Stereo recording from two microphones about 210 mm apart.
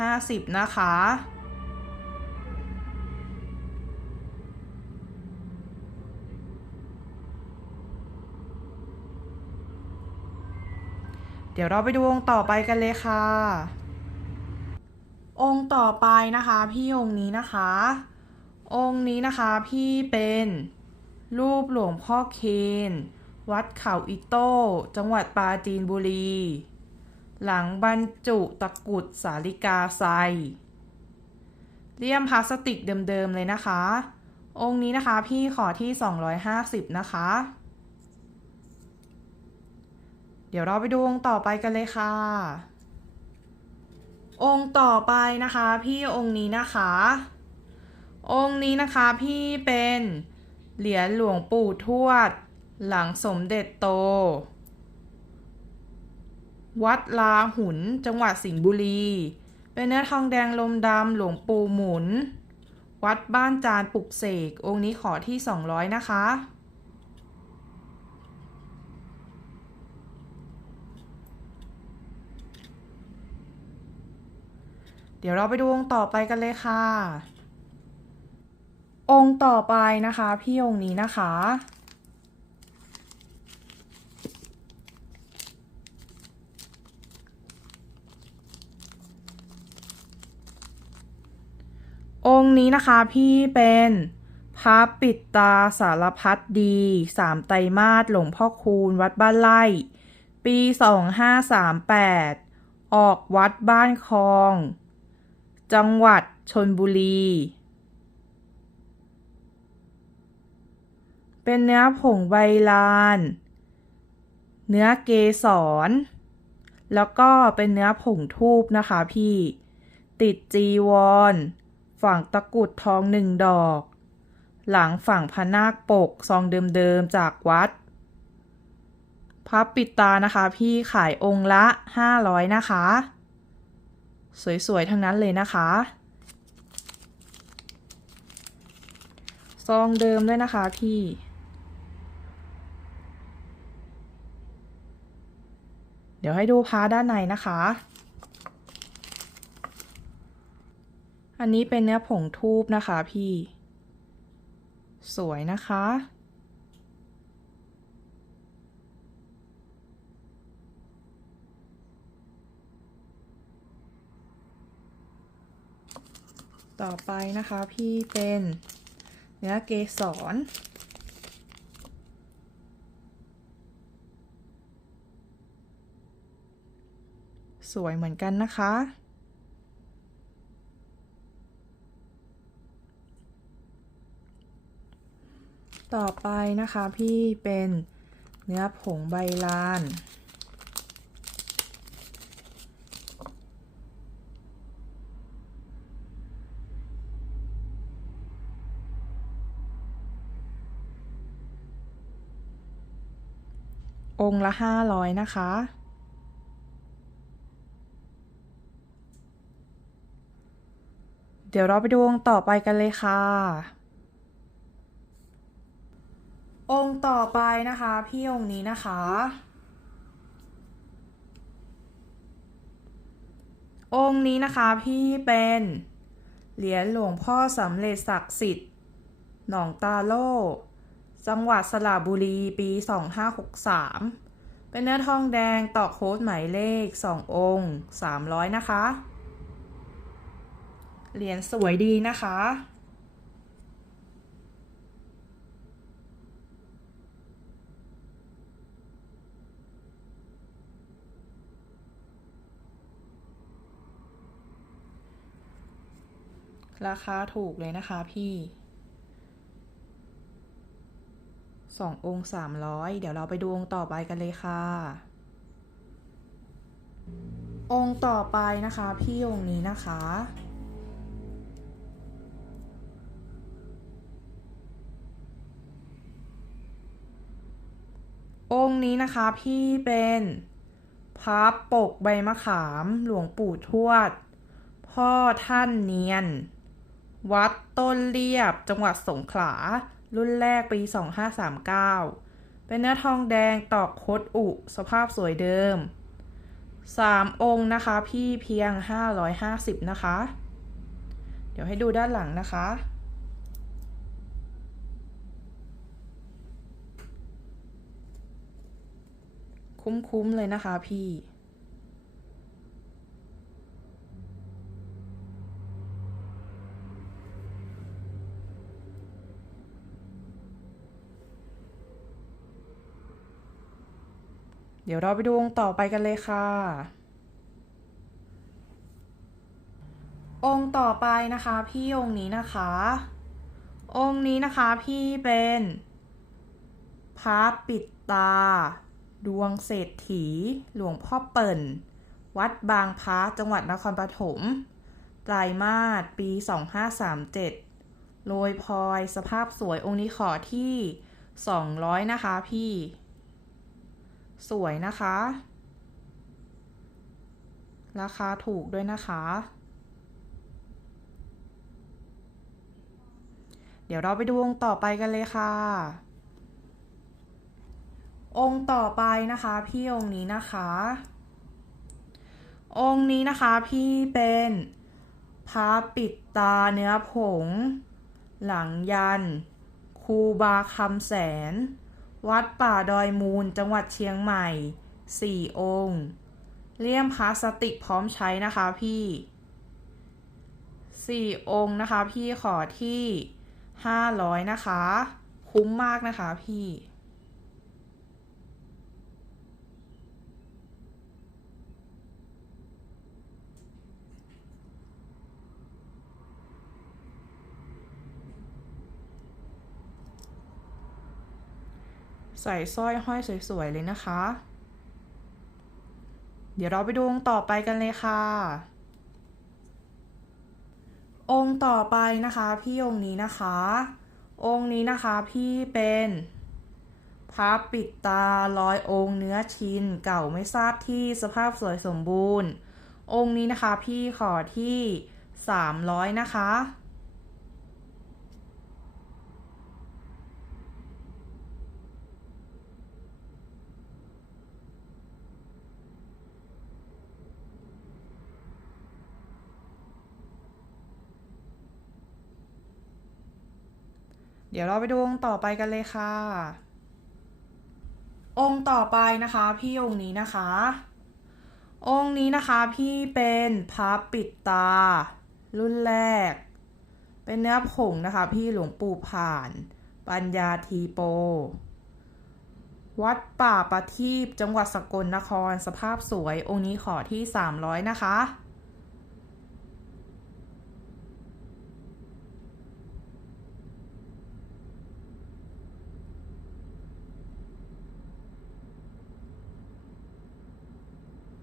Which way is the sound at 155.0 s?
Centre (ahead or behind).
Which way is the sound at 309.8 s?
Centre (ahead or behind).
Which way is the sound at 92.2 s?
Centre (ahead or behind).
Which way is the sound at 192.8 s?
25° right (ahead or behind).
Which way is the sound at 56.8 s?
Centre (ahead or behind).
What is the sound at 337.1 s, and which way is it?
Speech, 10° left (ahead or behind).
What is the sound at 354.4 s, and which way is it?
Speech, centre (ahead or behind).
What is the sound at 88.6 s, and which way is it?
Crumpling, 20° left (ahead or behind).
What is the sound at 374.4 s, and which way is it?
A woman's voice, 10° left (ahead or behind).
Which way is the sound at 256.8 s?
5° right (ahead or behind).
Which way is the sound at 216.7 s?
10° left (ahead or behind).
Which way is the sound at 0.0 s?
5° left (ahead or behind).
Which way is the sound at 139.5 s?
5° left (ahead or behind).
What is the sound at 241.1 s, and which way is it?
Speech, centre (ahead or behind).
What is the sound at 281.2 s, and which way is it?
Speech, 10° left (ahead or behind).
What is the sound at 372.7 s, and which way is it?
Speech, centre (ahead or behind).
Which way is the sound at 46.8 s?
Centre (ahead or behind).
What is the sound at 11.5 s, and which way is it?
A woman's voice, centre (ahead or behind).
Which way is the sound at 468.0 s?
15° left (ahead or behind).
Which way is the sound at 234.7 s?
10° left (ahead or behind).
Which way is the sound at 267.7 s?
15° left (ahead or behind).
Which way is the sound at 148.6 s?
5° right (ahead or behind).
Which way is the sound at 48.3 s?
5° left (ahead or behind).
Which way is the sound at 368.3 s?
10° left (ahead or behind).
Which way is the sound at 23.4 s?
5° left (ahead or behind).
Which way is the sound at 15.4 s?
15° right (ahead or behind).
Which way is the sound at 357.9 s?
5° left (ahead or behind).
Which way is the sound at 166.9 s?
10° right (ahead or behind).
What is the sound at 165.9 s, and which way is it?
Shuffling cards, 20° right (ahead or behind).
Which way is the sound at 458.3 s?
10° right (ahead or behind).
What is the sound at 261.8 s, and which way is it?
A woman's voice, 5° left (ahead or behind).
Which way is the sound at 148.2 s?
15° right (ahead or behind).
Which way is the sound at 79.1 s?
10° left (ahead or behind).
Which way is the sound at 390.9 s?
5° left (ahead or behind).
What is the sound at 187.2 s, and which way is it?
Speech, 15° right (ahead or behind).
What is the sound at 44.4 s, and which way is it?
Speech, 20° right (ahead or behind).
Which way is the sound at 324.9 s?
Centre (ahead or behind).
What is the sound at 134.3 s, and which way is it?
Speech, centre (ahead or behind).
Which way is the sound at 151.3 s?
Centre (ahead or behind).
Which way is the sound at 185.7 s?
10° right (ahead or behind).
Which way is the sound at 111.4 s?
10° left (ahead or behind).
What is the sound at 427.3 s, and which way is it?
A woman's voice, 10° left (ahead or behind).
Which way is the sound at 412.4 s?
Centre (ahead or behind).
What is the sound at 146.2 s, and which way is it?
Speech, centre (ahead or behind).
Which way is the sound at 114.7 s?
5° left (ahead or behind).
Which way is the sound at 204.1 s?
Centre (ahead or behind).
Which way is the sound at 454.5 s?
Centre (ahead or behind).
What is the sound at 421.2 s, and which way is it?
Speech, 10° left (ahead or behind).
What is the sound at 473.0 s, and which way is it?
A woman's voice, 15° left (ahead or behind).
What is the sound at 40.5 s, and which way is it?
A woman's voice, centre (ahead or behind).